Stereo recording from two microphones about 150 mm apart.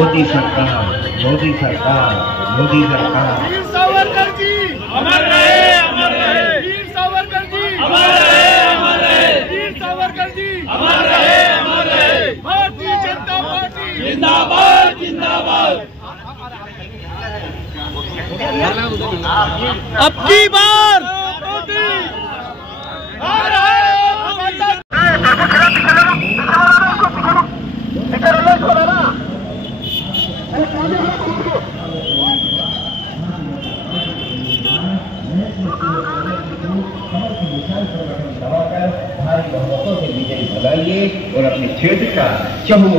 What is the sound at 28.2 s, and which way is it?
Vehicle, 30° right (ahead or behind).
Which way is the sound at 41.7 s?
25° right (ahead or behind).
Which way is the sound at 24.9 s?
Centre (ahead or behind).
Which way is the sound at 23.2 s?
5° left (ahead or behind).